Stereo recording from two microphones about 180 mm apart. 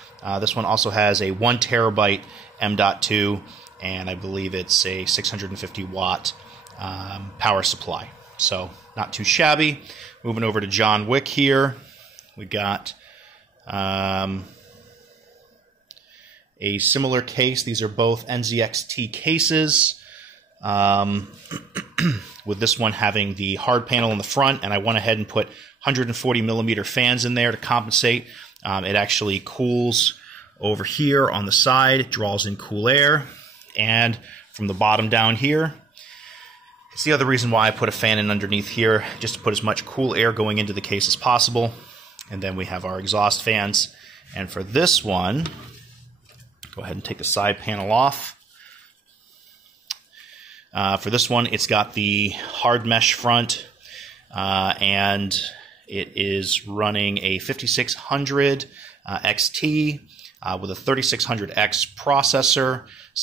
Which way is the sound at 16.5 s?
10° right (ahead or behind).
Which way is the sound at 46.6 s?
5° left (ahead or behind).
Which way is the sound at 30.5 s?
15° left (ahead or behind).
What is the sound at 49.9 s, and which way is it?
Clicking, centre (ahead or behind).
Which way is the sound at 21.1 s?
15° right (ahead or behind).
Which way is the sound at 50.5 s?
5° right (ahead or behind).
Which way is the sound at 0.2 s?
5° right (ahead or behind).